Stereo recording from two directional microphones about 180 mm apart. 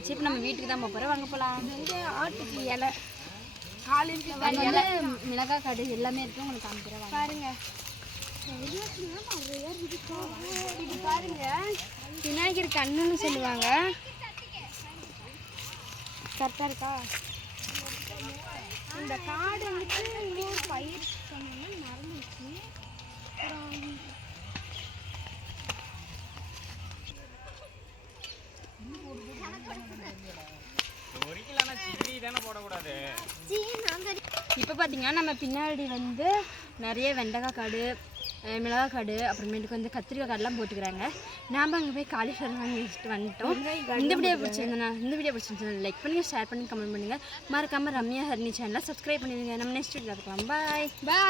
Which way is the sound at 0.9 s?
15° right (ahead or behind).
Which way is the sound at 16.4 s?
25° right (ahead or behind).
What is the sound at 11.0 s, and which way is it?
Speech, 10° right (ahead or behind).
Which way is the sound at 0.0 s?
10° right (ahead or behind).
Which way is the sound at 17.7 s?
Centre (ahead or behind).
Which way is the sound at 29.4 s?
10° right (ahead or behind).